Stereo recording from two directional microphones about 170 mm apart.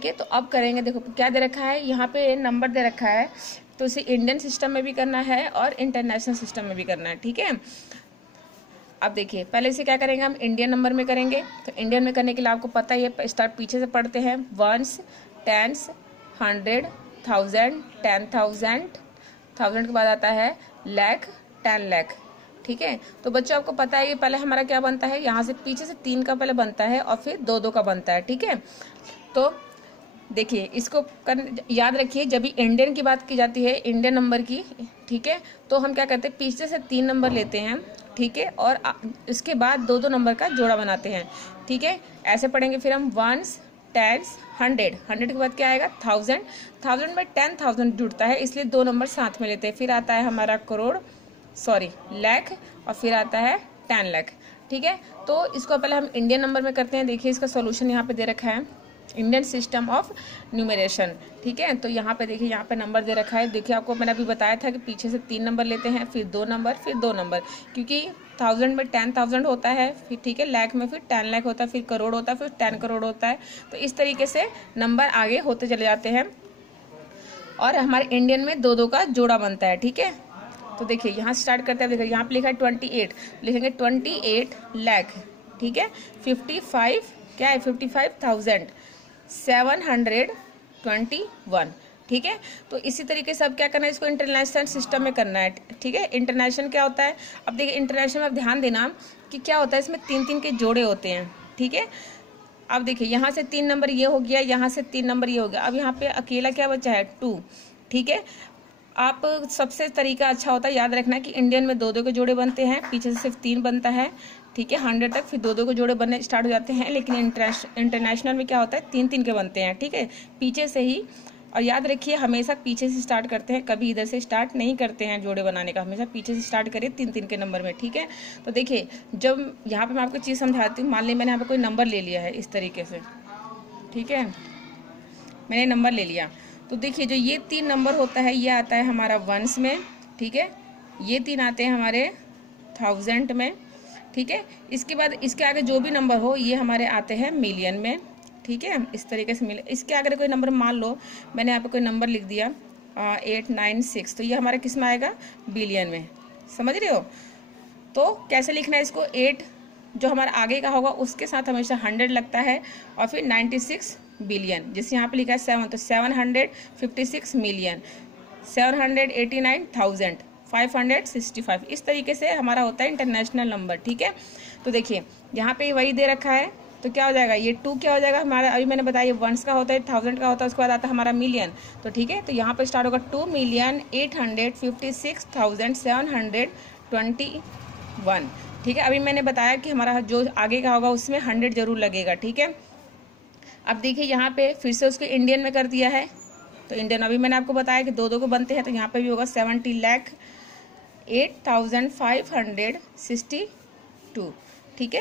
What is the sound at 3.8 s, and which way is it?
A woman's voice, 40° right (ahead or behind).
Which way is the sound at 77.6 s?
35° right (ahead or behind).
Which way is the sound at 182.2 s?
35° right (ahead or behind).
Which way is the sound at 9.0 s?
40° right (ahead or behind).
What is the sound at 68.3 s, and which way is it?
A woman's voice, 35° right (ahead or behind).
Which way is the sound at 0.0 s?
40° right (ahead or behind).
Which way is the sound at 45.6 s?
40° right (ahead or behind).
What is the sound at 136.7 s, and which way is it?
A woman's voice, 50° right (ahead or behind).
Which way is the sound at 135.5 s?
50° right (ahead or behind).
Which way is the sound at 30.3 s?
35° right (ahead or behind).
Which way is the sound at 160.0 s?
40° right (ahead or behind).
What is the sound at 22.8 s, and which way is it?
A woman's voice, 35° right (ahead or behind).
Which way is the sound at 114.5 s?
35° right (ahead or behind).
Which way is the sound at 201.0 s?
45° right (ahead or behind).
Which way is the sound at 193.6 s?
45° right (ahead or behind).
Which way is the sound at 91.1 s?
40° right (ahead or behind).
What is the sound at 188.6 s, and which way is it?
A woman's voice, 40° right (ahead or behind).